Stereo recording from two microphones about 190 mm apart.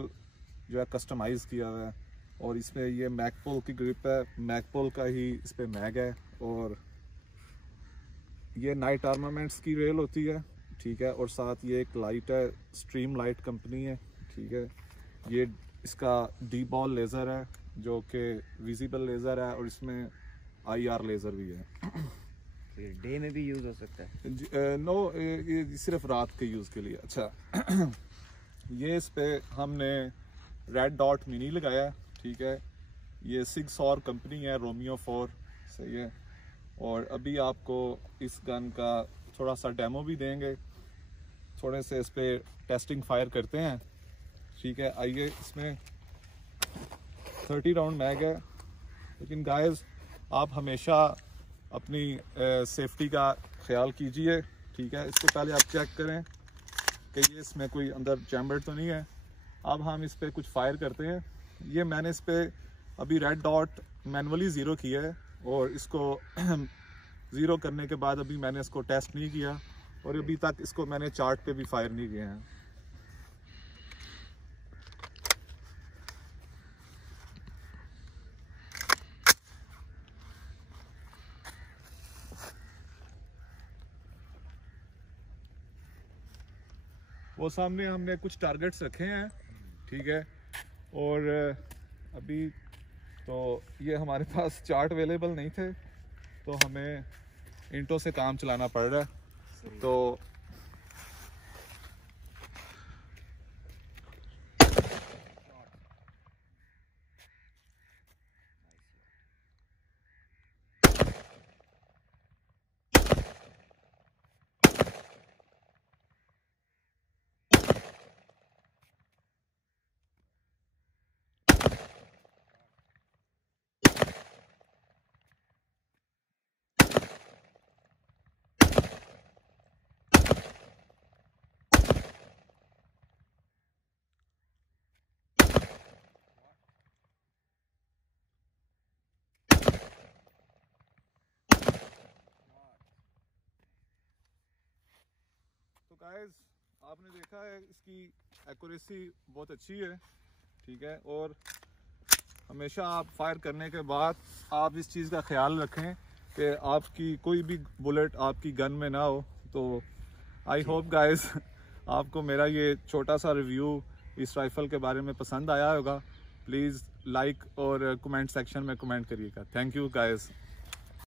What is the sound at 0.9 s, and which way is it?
Speech, 10° right (ahead or behind).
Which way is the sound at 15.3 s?
5° right (ahead or behind).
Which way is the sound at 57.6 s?
15° right (ahead or behind).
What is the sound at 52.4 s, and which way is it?
Speech, 10° right (ahead or behind).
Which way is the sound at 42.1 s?
35° right (ahead or behind).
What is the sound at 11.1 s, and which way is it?
Speech, 10° right (ahead or behind).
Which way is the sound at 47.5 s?
35° right (ahead or behind).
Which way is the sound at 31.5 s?
40° right (ahead or behind).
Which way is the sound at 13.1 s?
20° right (ahead or behind).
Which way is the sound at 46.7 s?
45° right (ahead or behind).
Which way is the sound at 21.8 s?
5° right (ahead or behind).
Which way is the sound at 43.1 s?
35° right (ahead or behind).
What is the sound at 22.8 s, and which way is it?
Speech, 55° right (ahead or behind).